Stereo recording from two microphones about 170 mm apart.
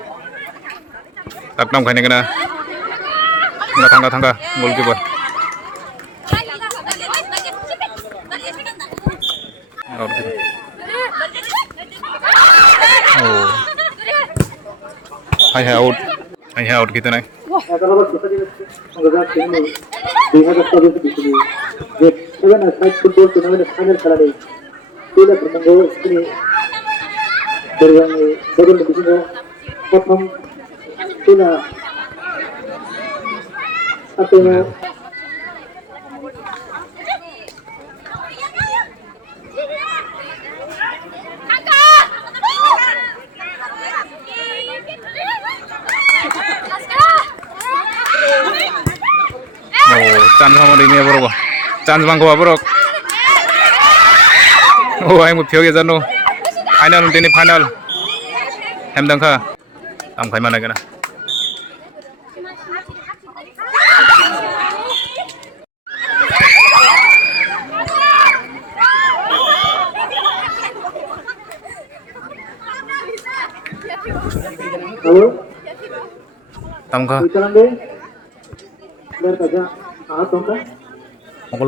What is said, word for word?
tak nam khane kana na thanga thanga goalkeeper oh hai hai out hai hai out kita naik chance sama ini ya bro, chance bangko bro. Oh, ayo muthiyo ke jano. Final ini final. Hem dangka. Am khai mana kana. Halo. Tamka. Bicara deh. Biar saja. Ah, tongka.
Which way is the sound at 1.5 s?
Centre (ahead or behind).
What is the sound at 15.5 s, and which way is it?
Speech, 10° right (ahead or behind).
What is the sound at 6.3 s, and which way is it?
Chatter, 20° right (ahead or behind).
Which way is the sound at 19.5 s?
10° left (ahead or behind).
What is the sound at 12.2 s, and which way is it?
Snicker, 30° right (ahead or behind).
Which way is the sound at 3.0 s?
15° right (ahead or behind).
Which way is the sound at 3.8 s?
5° left (ahead or behind).